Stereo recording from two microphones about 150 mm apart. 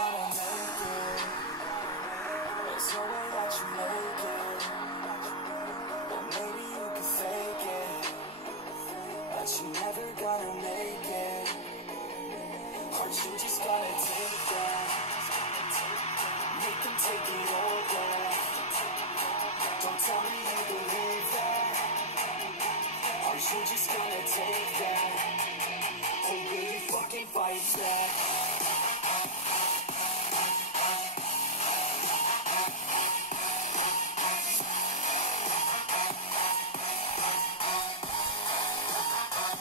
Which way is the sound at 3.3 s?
35° left (ahead or behind).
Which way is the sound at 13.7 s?
45° left (ahead or behind).